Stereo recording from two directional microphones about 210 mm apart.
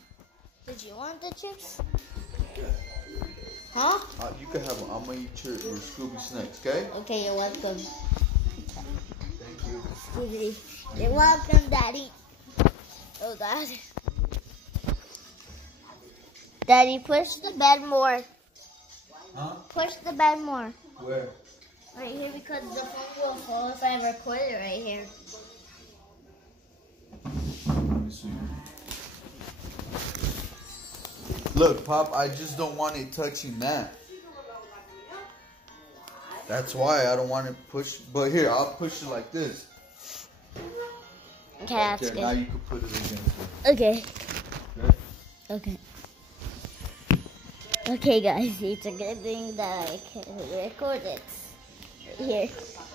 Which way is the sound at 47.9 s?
Centre (ahead or behind).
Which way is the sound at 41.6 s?
5° right (ahead or behind).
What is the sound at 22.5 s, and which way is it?
A woman's voice, 50° left (ahead or behind).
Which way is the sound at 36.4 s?
5° right (ahead or behind).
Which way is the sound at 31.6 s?
10° right (ahead or behind).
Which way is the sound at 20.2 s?
Centre (ahead or behind).